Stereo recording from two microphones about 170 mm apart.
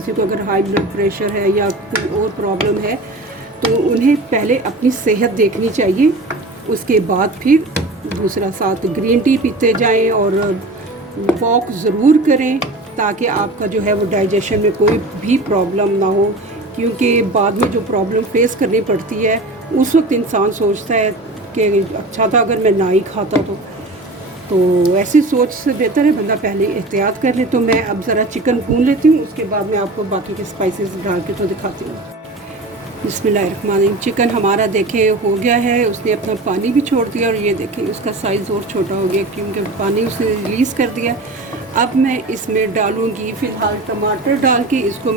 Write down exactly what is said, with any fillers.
किसी को अगर हाई ब्लड प्रेशर है या कोई और प्रॉब्लम है तो उन्हें पहले अपनी सेहत देखनी चाहिए, उसके बाद फिर दूसरा साथ ग्रीन टी पीते जाएं और वॉक ज़रूर करें ताकि आपका जो है वो डाइजेशन में कोई भी प्रॉब्लम ना हो, क्योंकि बाद में जो प्रॉब्लम फेस करनी पड़ती है उस वक्त इंसान सोचता है कि अच्छा था अगर मैं ना ही खाता तो तो ऐसी सोच से बेहतर है बंदा पहले एहतियात कर ले। तो मैं अब ज़रा चिकन भून लेती हूँ, उसके बाद मैं आपको बाकी के स्पाइसेस डाल के तो दिखाती हूँ। बिस्मिल्लाहिर्रहमानिर्रहीम। चिकन हमारा देखें हो गया है, उसने अपना पानी भी छोड़ दिया और ये देखें उसका साइज़ और छोटा हो गया क्योंकि पानी उसने रिलीज़ कर दिया। अब मैं इसमें डालूँगी फ़िलहाल टमाटर डाल के इसको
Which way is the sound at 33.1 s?
45° right (ahead or behind).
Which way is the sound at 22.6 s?
45° right (ahead or behind).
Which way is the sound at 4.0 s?
45° right (ahead or behind).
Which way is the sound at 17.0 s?
45° right (ahead or behind).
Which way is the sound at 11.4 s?
50° right (ahead or behind).